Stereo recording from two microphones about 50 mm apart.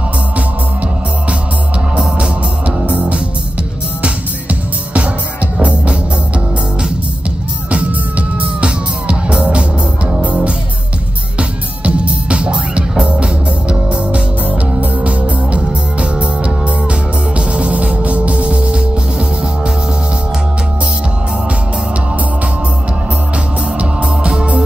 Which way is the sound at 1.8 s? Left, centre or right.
Centre.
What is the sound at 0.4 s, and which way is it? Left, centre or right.
Music, right.